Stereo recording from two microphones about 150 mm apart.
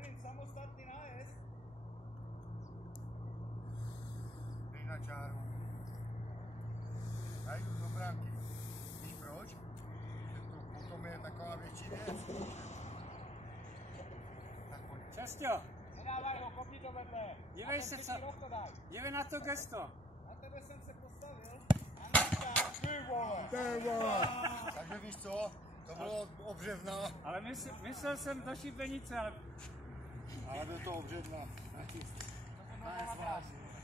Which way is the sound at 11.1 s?
15° left (ahead or behind).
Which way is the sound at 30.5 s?
15° right (ahead or behind).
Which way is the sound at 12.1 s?
50° left (ahead or behind).